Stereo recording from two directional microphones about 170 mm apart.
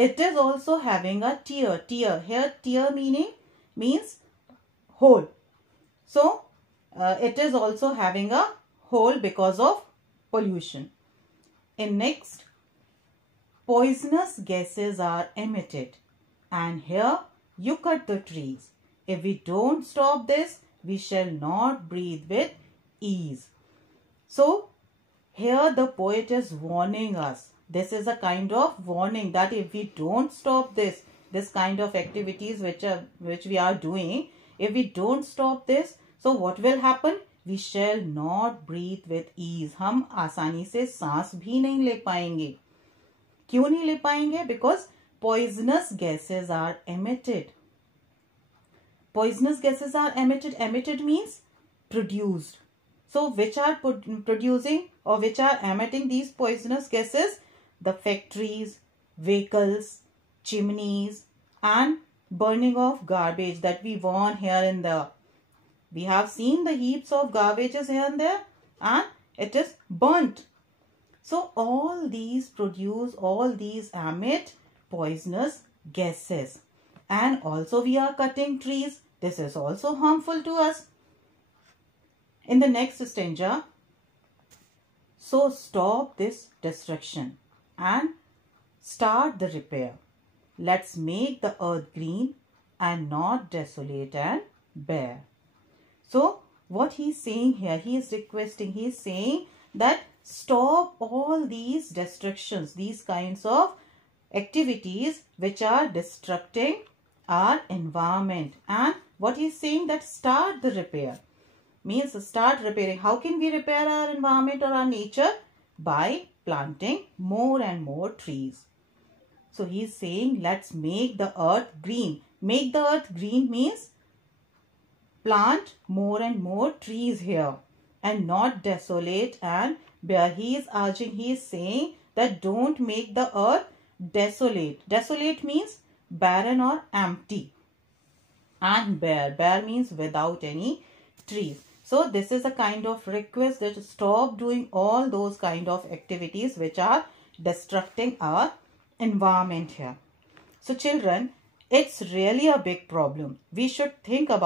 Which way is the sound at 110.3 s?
35° right (ahead or behind).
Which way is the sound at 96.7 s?
35° right (ahead or behind).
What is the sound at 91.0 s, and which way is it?
Speech, 35° right (ahead or behind).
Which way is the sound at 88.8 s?
35° right (ahead or behind).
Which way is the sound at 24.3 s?
35° right (ahead or behind).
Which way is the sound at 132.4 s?
35° right (ahead or behind).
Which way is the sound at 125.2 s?
35° right (ahead or behind).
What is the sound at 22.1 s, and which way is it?
Speech, 35° right (ahead or behind).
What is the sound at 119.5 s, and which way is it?
Speech, 35° right (ahead or behind).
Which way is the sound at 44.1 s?
35° right (ahead or behind).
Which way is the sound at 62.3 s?
35° right (ahead or behind).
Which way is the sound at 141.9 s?
35° right (ahead or behind).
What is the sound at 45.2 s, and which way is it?
Speech, 35° right (ahead or behind).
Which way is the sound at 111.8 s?
40° right (ahead or behind).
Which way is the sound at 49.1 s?
40° right (ahead or behind).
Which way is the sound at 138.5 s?
35° right (ahead or behind).